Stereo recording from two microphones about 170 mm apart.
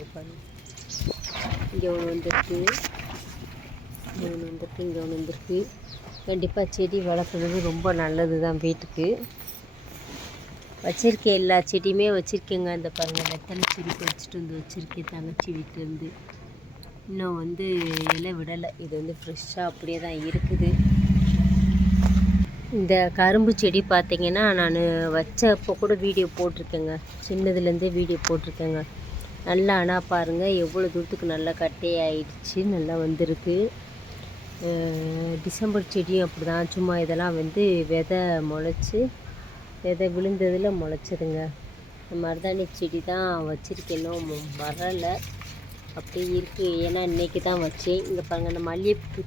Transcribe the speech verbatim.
இங்கே ஒன்று வந்திருக்கு, இங்கே ஒன்று வந்திருக்கு, இங்கே ஒன்று வந்திருக்கு. கண்டிப்பாக செடி வளர்க்குறது ரொம்ப நல்லது தான். வீட்டுக்கு வச்சுருக்கேன், எல்லா செடியுமே வச்சுருக்கேங்க. இந்த பாருங்கள், வெத்தலை செடி பறிச்சிட்டு வந்து வச்சுருக்கேன் தங்கச்சி வீட்டிலேருந்து. இன்னும் வந்து இலை விடலை, இது வந்து ஃப்ரெஷ்ஷாக அப்படியே தான் இருக்குது. இந்த கரும்பு செடி பார்த்திங்கன்னா நான் வச்சப்போ கூட வீடியோ போட்டிருக்கேங்க, சின்னதுலேருந்தே வீடியோ போட்டிருக்கேங்க. நல்லா ஆனால் பாருங்கள் எவ்வளோ தூரத்துக்கு நல்லா கட்டே ஆயிடுச்சு, நல்லா வந்திருக்கு. டிசம்பர் செடியும் அப்படி தான், சும்மா இதெல்லாம் வந்து விதை முளைச்சி விதை விழுந்ததில் முளைச்சதுங்க. மருதாணி செடி தான் வச்சுருக்கேன், இன்னும் வரலை, அப்படியே இருக்குது. ஏன்னா இன்றைக்கி தான் வச்சேன். இங்கே பாருங்கள், இந்த மல்லிகைப்பூ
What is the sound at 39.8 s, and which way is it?
Speech, 15° left (ahead or behind).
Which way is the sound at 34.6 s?
30° left (ahead or behind).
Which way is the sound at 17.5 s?
15° left (ahead or behind).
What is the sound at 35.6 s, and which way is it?
Speech, centre (ahead or behind).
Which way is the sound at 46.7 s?
30° left (ahead or behind).